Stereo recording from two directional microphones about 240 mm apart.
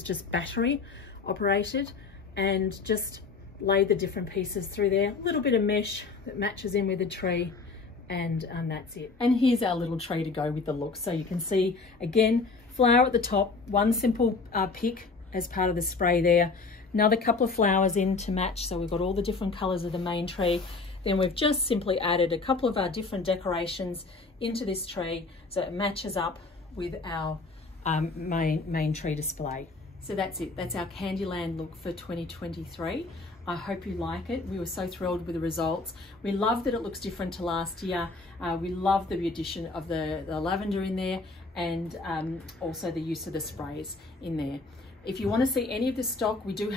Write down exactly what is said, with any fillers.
just battery operated, and just lay the different pieces through there. A little bit of mesh that matches in with the tree, and um, that's it. And here's our little tree to go with the look. So you can see again, flower at the top, one simple uh, pick as part of the spray there, another couple of flowers in to match. So we've got all the different colors of the main tree. Then we've just simply added a couple of our different decorations into this tree so it matches up with our um, main, main tree display. So that's it, that's our Candyland look for twenty twenty-three. I hope you like it. We were so thrilled with the results. We love that it looks different to last year. Uh, we love the addition of the, the lavender in there, and um, also the use of the sprays in there. If you want to see any of the stock, we do have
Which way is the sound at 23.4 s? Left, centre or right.
Left.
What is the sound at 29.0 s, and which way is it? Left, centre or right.
A woman's voice, left.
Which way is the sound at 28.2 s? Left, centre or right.
Left.